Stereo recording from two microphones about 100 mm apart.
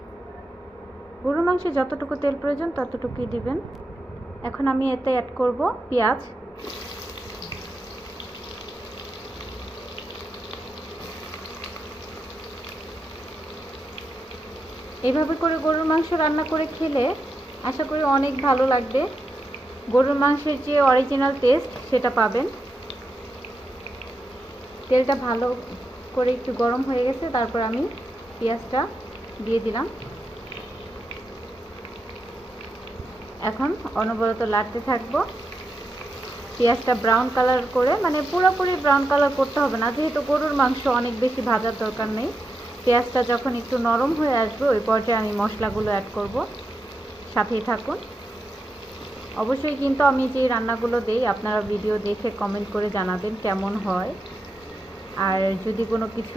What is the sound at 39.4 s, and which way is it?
Speech, centre (ahead or behind).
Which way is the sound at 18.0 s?
35° left (ahead or behind).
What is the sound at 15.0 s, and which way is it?
Speech, 50° left (ahead or behind).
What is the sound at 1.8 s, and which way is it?
A woman's voice, 15° left (ahead or behind).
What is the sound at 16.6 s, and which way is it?
Frying, 60° left (ahead or behind).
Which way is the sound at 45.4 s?
25° left (ahead or behind).